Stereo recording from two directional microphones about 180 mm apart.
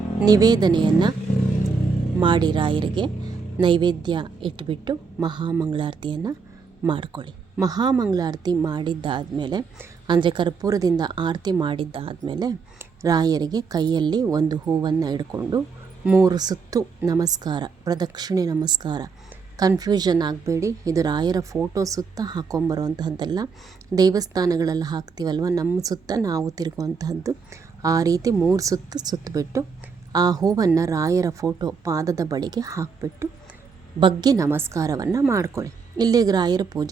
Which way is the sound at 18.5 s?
25° right (ahead or behind).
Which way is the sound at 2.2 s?
25° right (ahead or behind).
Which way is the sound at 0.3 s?
20° right (ahead or behind).